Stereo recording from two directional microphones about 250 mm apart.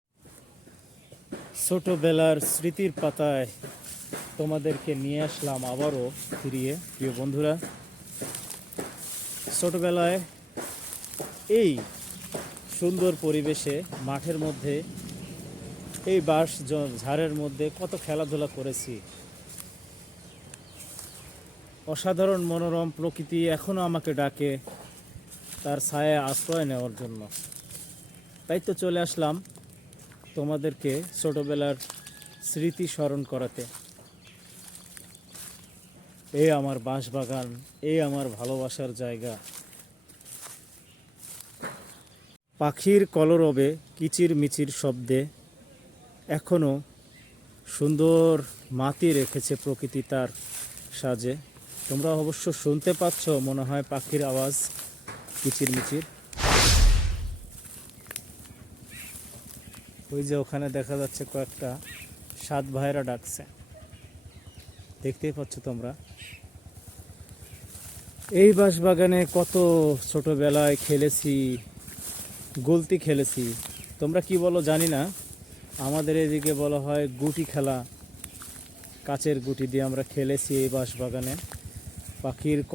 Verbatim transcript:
ছোটবেলার স্মৃতির পাতায় তোমাদেরকে নিয়ে আসলাম আবারও ফিরিয়ে। প্রিয় বন্ধুরা, ছোটবেলায় এই সুন্দর পরিবেশে মাঠের মধ্যে এই বাঁশ ঝাড়ের মধ্যে কত খেলাধুলা করেছি। অসাধারণ মনোরম প্রকৃতি এখনও আমাকে ডাকে তার ছায়া আশ্রয় নেওয়ার জন্য। তাই তো চলে আসলাম তোমাদেরকে ছোটবেলার স্মৃতি স্মরণ করাতে। এই আমার বাঁশবাগান, এই আমার ভালোবাসার জায়গা। পাখির কলরবে কিচির মিচির শব্দে এখনও সুন্দর মাতি রেখেছে প্রকৃতি তার সাজে। তোমরা অবশ্য শুনতে পাচ্ছ মনে হয় পাখির আওয়াজ, কিচির মিচির। ওই যে ওখানে দেখা যাচ্ছে কয়েকটা সাত ভাইরা ডাকছে, দেখতেই পাচ্ছ তোমরা। এই বাঁশবাগানে কত ছোটবেলায় খেলেছি, গুলতি খেলেছি। তোমরা কি বলো জানি না, আমাদের এদিকে বলা হয় গুটি খেলা। কাচের গুটি দিয়ে আমরা খেলেছি এই বাঁশবাগানে। পাখির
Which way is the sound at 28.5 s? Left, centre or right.
Centre.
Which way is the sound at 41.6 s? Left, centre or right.
Right.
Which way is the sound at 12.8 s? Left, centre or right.
Centre.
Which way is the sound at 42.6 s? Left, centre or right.
Centre.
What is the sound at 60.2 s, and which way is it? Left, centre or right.
Speech, centre.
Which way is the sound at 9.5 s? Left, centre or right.
Centre.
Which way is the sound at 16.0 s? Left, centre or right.
Centre.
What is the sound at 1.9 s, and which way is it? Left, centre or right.
Speech, centre.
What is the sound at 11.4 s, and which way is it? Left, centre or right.
Speech, centre.